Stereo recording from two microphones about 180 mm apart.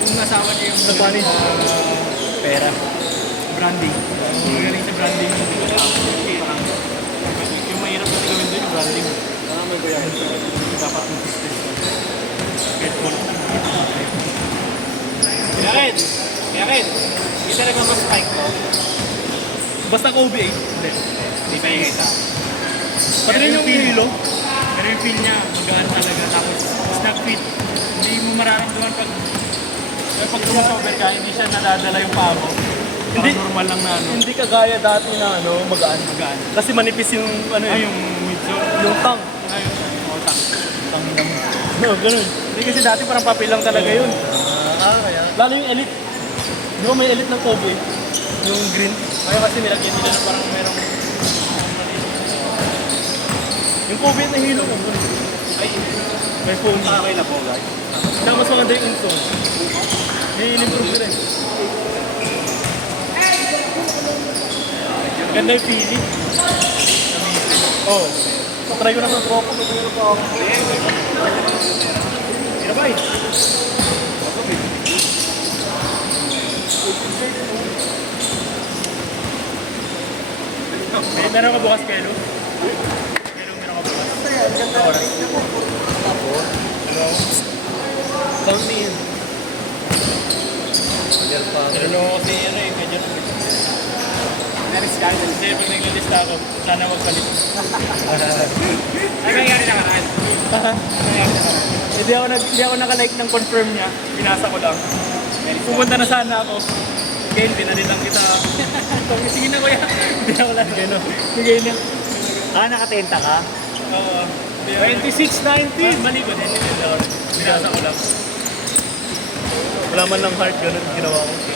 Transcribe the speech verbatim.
Kung nasama niyo yung Spanish uh, pera, branding. Magaling sa branding. Yung mahirap na gawin doon yung branding. Parang may bayahin sa dapat yung system. Headphone. Kaya rin! Kaya rin! Hindi talaga mas spike ko. Basta ka O B A? Hindi. Hindi pa yung isa. Pati rin yung hilo? Pero yung feel niya, magaan talaga. Tapos, snap fit. Hindi mo mararamdaman pag pag tumasover ka, hindi siya nadadala yung paa mo. Hindi, normal lang na ano. Hindi kagaya dati na ano, magaan. Magaan. Kasi manipis yung ano yun. Ay, yung midsole. Yung tang. Ay, yung oh, tang. Tang na mo. No, ganun. Hindi kasi dati parang papel lang talaga yun. Ah, kaya. Lalo yung elite. Di ba may elite ng Cowboy? Yung green. Kaya kasi nilagyan nila na parang merong... Yung Cowboy na hilo ko. Ay, may phone. Ah, okay na po, guys. Kaya mas maganda yung insong. May in-improve nila eh. Ganda yung feeling. Oo. Oh. Try ko na sa tropa. Magiging ko ako. Hira ba eh? May meron ka bukas kayo? Meron meron ka bukas? Ganda oras. Hello? Count me in. Pero no, kasi ano eh, medyo naris ka rin. Kasi pag naglalista ako, sana magpalit. Ay, nangyari na ka rin. Nangyari na ka rin. Hindi ako, hindi ako nakalike ng confirm niya. Binasa ko lang. Pupunta na sana ako. Kaya pinalit lang kita. Sige na kuya. Hindi ako lang. Sige na. Ah, nakatenta ka? Oo. twenty-six nineteen. Mali ko din. Binasa ko lang. Wala man lang heart, gano'n ginawa ko.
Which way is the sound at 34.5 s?
20° right (ahead or behind).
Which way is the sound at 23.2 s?
70° left (ahead or behind).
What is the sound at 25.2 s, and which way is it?
Speech, 70° left (ahead or behind).